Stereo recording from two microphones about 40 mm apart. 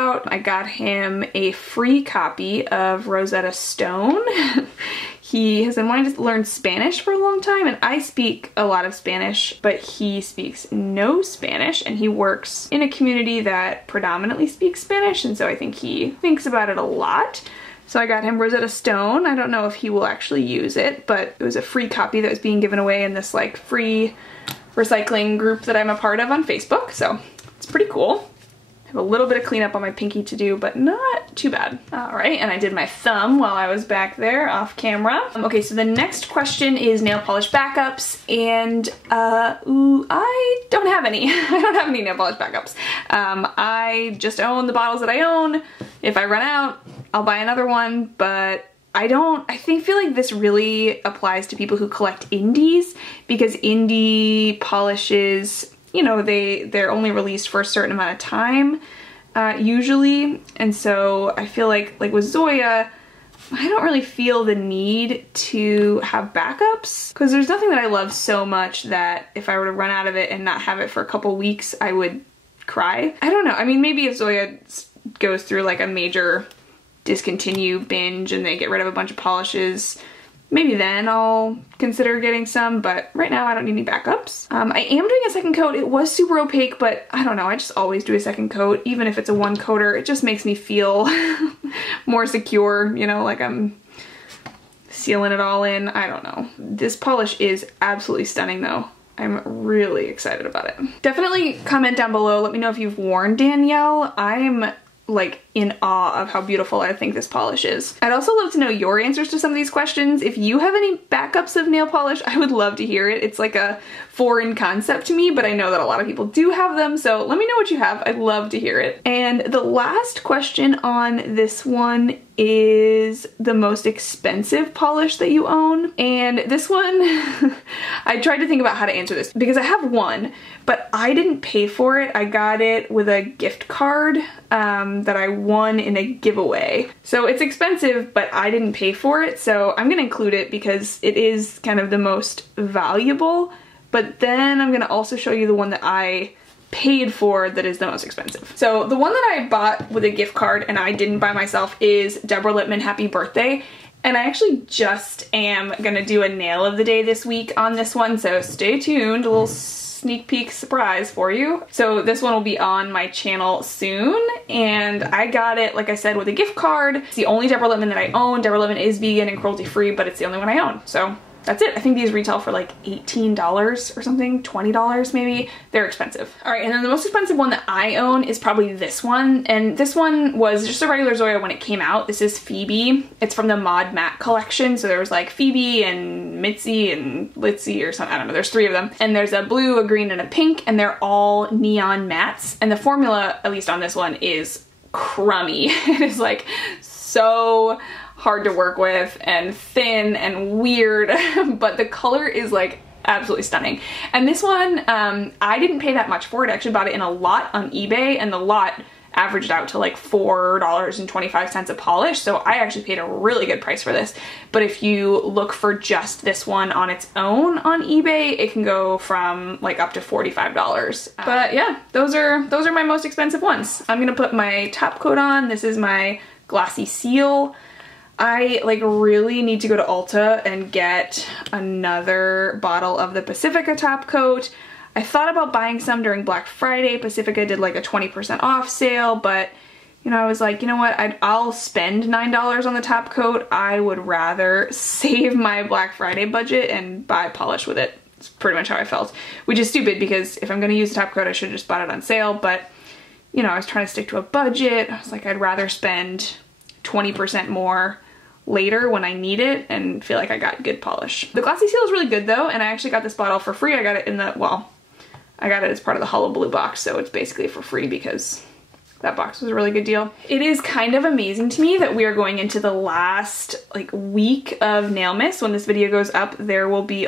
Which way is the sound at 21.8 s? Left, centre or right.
Centre.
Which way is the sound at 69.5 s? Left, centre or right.
Left.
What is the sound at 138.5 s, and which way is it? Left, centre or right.
Speech, centre.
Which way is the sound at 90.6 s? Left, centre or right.
Left.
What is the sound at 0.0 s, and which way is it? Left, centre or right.
Speech, centre.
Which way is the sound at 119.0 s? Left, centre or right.
Left.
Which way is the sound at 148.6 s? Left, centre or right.
Centre.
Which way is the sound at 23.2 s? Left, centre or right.
Centre.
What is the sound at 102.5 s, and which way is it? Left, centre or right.
Speech, left.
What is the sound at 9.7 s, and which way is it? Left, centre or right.
Speech, centre.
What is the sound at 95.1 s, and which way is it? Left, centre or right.
Speech, left.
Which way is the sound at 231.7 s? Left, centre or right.
Left.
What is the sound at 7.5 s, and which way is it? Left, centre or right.
Speech, left.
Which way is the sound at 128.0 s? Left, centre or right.
Centre.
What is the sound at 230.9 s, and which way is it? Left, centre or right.
Speech, centre.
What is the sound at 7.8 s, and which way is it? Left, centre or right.
Speech, left.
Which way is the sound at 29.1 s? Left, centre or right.
Left.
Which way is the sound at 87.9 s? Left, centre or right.
Centre.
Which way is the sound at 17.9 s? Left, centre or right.
Left.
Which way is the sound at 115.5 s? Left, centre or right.
Centre.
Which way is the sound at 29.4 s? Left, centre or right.
Centre.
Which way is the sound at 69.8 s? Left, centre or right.
Left.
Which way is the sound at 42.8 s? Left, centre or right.
Left.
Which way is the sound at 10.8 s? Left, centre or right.
Centre.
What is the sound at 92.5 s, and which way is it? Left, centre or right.
Speech, left.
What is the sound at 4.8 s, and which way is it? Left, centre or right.
Speech, left.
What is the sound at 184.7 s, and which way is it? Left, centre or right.
Speech, centre.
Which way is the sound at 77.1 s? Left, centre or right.
Left.